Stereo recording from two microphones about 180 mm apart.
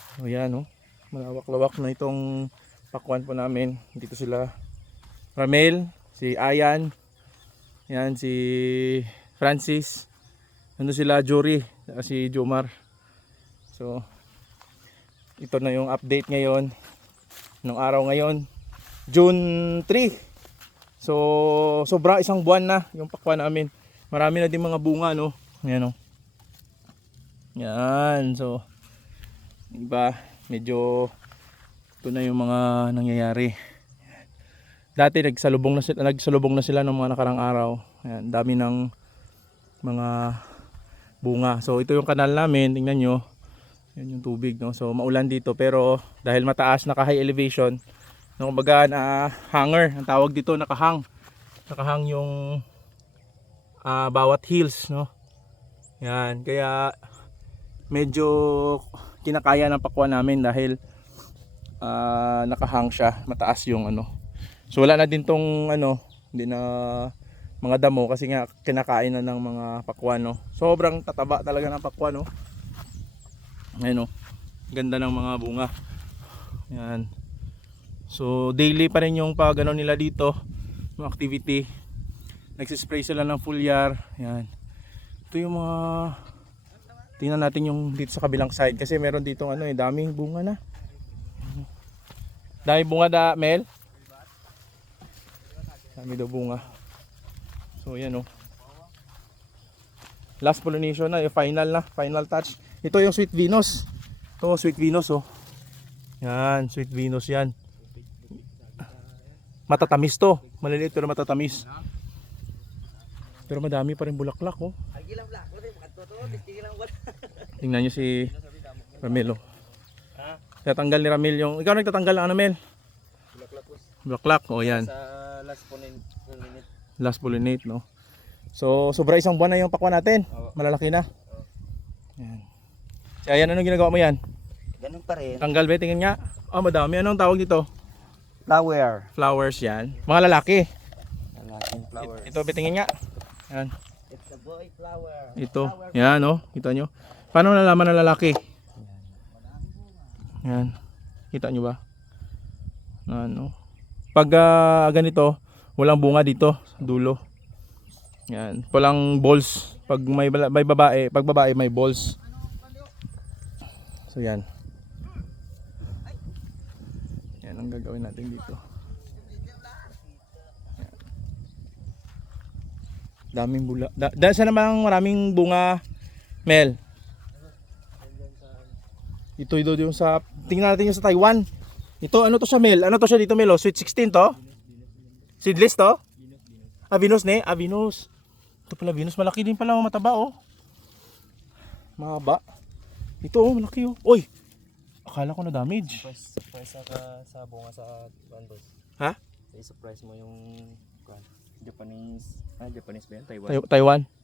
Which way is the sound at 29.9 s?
5° right (ahead or behind).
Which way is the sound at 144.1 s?
40° right (ahead or behind).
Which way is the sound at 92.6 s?
10° right (ahead or behind).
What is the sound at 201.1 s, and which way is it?
Speech, 45° right (ahead or behind).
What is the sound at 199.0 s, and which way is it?
Speech, centre (ahead or behind).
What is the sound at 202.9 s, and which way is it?
Speech, 5° right (ahead or behind).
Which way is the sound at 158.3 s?
5° right (ahead or behind).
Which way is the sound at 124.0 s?
5° right (ahead or behind).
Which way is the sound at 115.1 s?
55° right (ahead or behind).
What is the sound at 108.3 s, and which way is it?
Wild animals, 10° right (ahead or behind).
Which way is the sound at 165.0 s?
5° right (ahead or behind).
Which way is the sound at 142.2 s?
Centre (ahead or behind).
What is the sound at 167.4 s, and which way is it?
Speech, 15° right (ahead or behind).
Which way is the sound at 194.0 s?
Centre (ahead or behind).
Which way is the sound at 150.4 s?
5° right (ahead or behind).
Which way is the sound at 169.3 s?
65° left (ahead or behind).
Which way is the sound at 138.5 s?
15° right (ahead or behind).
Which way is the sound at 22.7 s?
15° right (ahead or behind).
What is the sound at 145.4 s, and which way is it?
Speech, centre (ahead or behind).